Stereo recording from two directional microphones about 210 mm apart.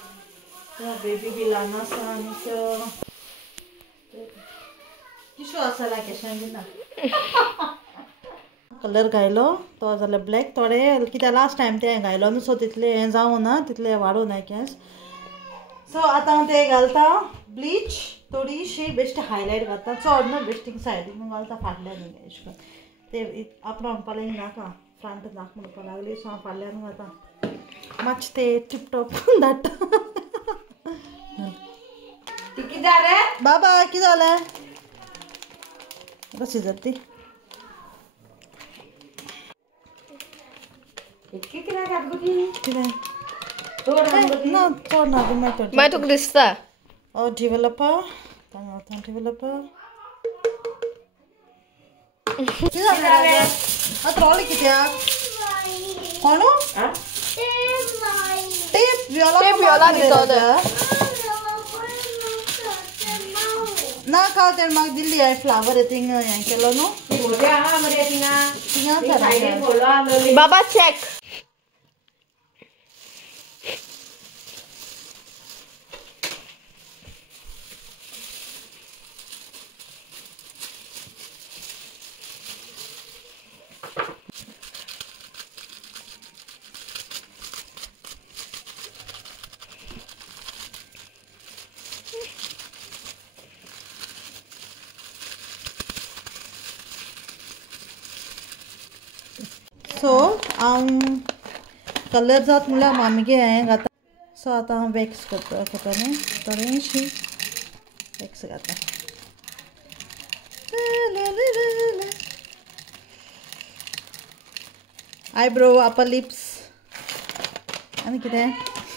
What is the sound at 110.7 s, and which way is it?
Music, 35° right (ahead or behind).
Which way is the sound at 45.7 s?
Centre (ahead or behind).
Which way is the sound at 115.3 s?
30° right (ahead or behind).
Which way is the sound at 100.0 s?
20° right (ahead or behind).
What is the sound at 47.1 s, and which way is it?
A woman's voice, 60° right (ahead or behind).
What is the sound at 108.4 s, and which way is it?
Speech, 30° right (ahead or behind).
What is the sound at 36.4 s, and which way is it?
A woman's voice, 60° right (ahead or behind).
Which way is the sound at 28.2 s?
70° right (ahead or behind).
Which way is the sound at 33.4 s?
60° right (ahead or behind).